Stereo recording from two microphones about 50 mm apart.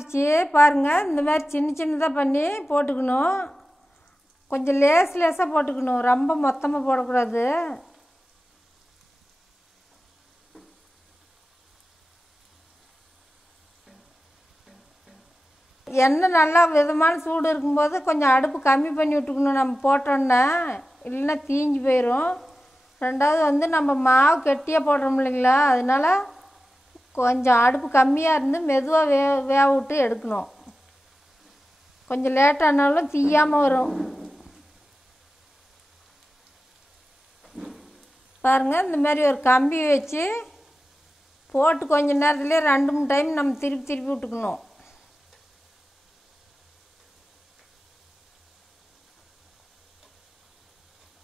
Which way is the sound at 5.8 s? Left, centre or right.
Left.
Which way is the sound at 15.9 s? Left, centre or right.
Left.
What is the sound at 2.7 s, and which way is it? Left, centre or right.
A woman's voice, left.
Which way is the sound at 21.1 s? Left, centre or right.
Left.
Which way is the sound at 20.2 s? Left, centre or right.
Left.